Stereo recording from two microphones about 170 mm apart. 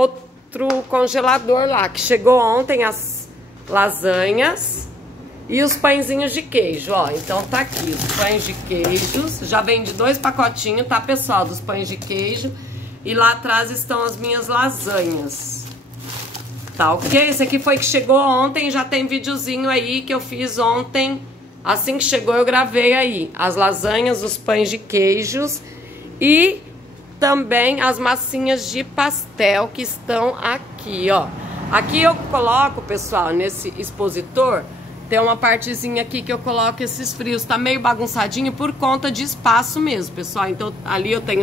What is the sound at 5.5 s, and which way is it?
A woman's voice, 15° right (ahead or behind).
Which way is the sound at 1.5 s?
20° left (ahead or behind).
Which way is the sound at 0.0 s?
5° right (ahead or behind).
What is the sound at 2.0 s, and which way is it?
A woman's voice, 10° right (ahead or behind).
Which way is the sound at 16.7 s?
10° right (ahead or behind).